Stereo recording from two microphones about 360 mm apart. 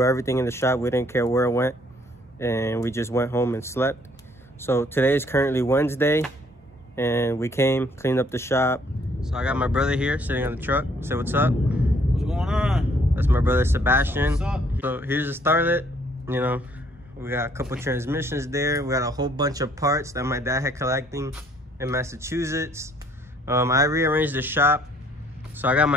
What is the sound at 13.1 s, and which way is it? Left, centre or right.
Speech, centre.